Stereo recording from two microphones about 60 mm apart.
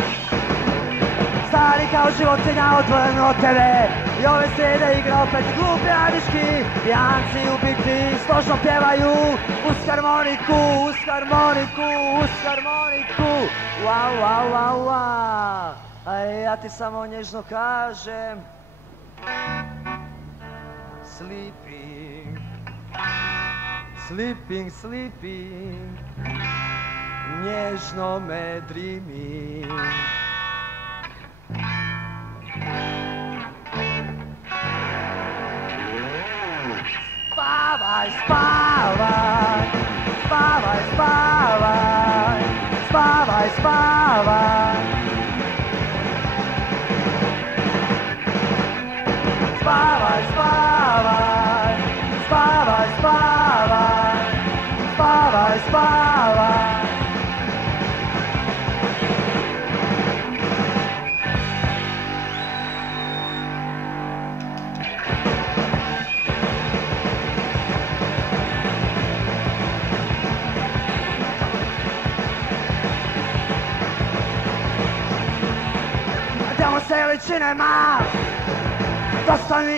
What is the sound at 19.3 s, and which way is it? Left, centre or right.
Music, left.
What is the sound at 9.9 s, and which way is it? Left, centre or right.
Music, left.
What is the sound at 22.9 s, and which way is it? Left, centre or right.
Speech, left.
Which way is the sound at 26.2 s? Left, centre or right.
Left.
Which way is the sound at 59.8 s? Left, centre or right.
Left.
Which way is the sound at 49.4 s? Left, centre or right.
Left.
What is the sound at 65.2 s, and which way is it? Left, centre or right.
Music, left.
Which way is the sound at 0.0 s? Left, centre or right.
Left.